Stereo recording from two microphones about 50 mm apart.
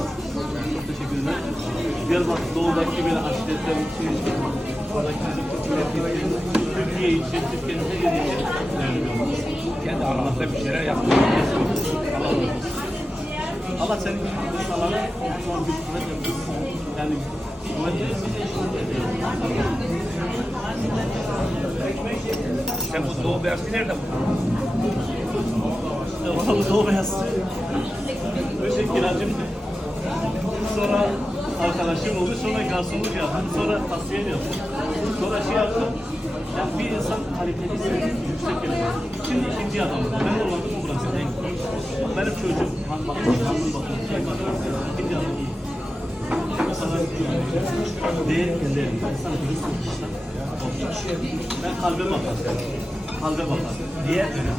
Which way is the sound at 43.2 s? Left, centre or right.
Centre.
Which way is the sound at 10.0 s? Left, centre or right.
Centre.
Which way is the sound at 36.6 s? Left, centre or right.
Centre.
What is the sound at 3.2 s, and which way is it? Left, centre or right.
Speech, centre.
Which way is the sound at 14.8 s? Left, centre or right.
Centre.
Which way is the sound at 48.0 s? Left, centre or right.
Centre.